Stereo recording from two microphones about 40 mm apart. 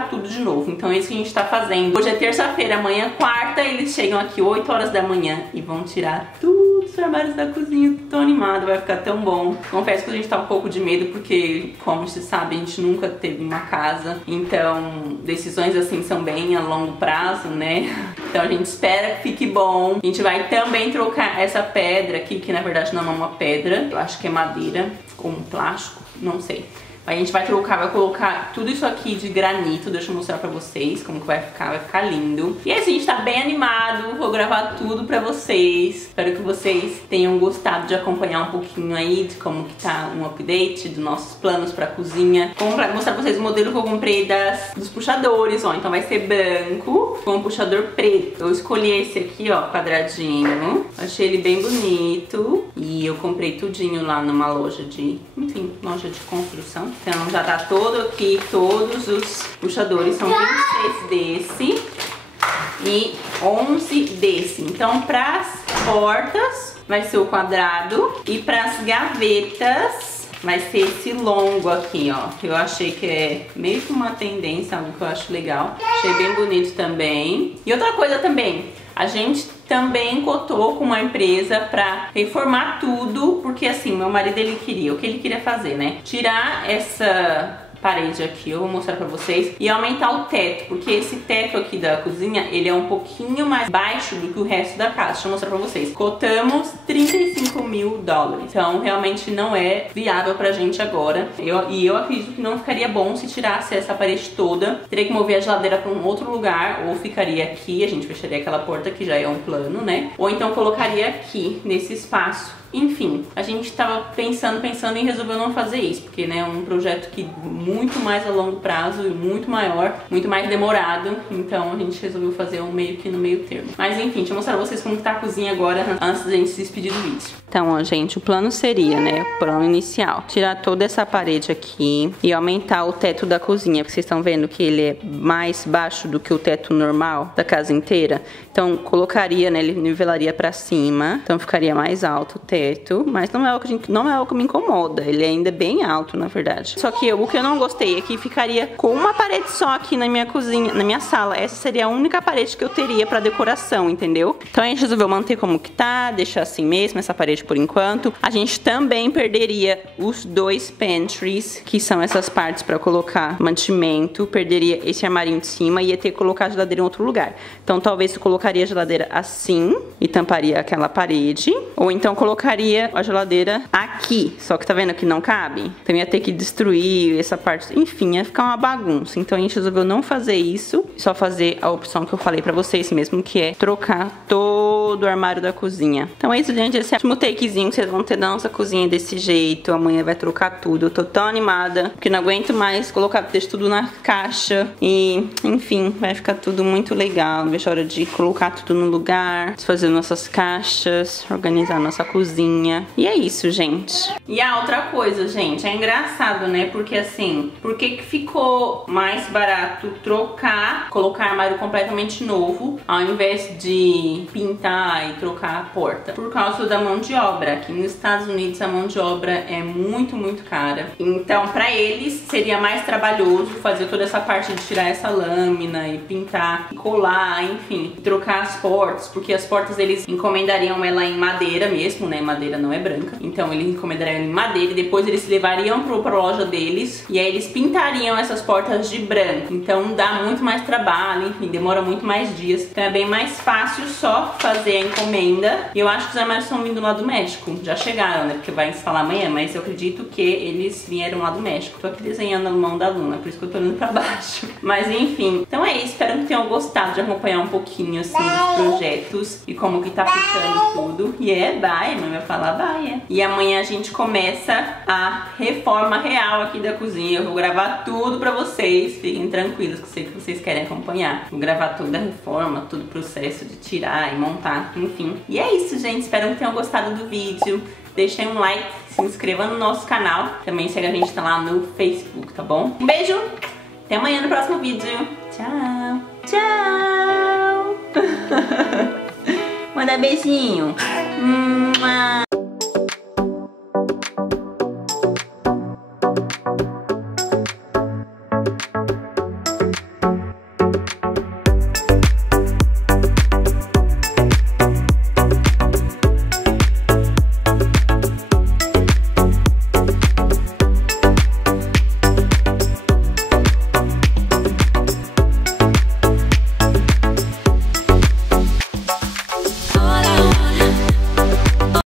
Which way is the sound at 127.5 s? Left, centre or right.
Centre.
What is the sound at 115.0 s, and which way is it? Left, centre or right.
Speech, centre.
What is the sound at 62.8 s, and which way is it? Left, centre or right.
Speech, centre.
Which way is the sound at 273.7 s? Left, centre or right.
Centre.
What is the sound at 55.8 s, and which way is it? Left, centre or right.
A child's voice, centre.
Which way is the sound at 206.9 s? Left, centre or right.
Centre.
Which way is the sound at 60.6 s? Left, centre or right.
Centre.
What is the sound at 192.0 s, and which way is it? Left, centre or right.
Speech, centre.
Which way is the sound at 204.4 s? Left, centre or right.
Centre.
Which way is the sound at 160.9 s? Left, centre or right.
Centre.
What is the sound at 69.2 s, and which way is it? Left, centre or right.
A woman's voice, centre.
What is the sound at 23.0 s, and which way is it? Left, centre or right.
Speech, centre.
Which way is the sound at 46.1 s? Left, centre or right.
Centre.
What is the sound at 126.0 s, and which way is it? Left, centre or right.
Speech, centre.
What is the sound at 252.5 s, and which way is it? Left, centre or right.
Speech, centre.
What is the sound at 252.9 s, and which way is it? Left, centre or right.
A woman's voice, centre.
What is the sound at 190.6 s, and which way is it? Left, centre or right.
Speech, left.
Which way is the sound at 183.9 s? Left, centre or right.
Left.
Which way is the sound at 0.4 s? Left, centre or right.
Centre.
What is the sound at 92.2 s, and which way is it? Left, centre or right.
A woman's voice, centre.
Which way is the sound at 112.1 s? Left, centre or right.
Centre.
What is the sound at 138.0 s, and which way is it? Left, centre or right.
Speech, centre.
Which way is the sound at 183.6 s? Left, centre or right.
Left.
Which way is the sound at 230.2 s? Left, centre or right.
Centre.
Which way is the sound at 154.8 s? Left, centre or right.
Centre.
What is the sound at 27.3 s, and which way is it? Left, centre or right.
Speech, centre.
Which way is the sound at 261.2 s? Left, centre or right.
Centre.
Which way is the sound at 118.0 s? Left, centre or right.
Centre.